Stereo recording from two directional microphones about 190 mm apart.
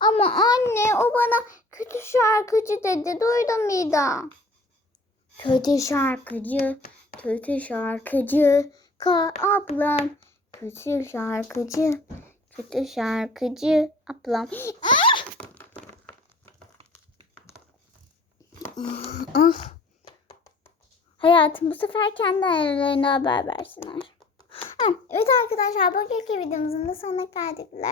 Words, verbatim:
Ama anne o bana kötü şarkıcı dedi. Duydun Mida? Kötü şarkıcı, kötü şarkıcı, ka ablam. Kötü şarkıcı, kötü şarkıcı, ablam. Ah! Ah! Hayatım bu sefer kendi aralarında haber versinler. Ha, evet arkadaşlar, bugünkü videomuzun da sonuna geldik.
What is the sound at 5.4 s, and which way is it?
A child's voice, 25° left (ahead or behind).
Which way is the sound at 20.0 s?
20° left (ahead or behind).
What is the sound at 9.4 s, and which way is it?
A child's voice, 10° left (ahead or behind).